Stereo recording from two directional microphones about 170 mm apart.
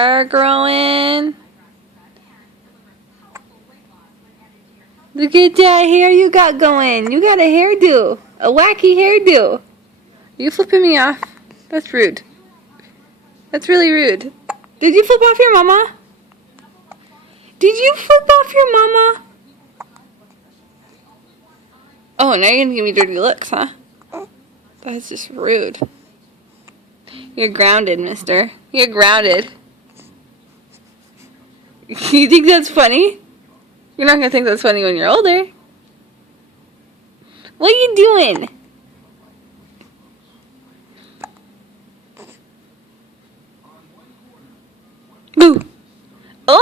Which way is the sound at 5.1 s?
30° right (ahead or behind).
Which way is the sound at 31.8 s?
35° right (ahead or behind).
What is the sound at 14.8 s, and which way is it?
A woman's voice, 50° right (ahead or behind).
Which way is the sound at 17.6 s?
50° right (ahead or behind).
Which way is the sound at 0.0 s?
30° right (ahead or behind).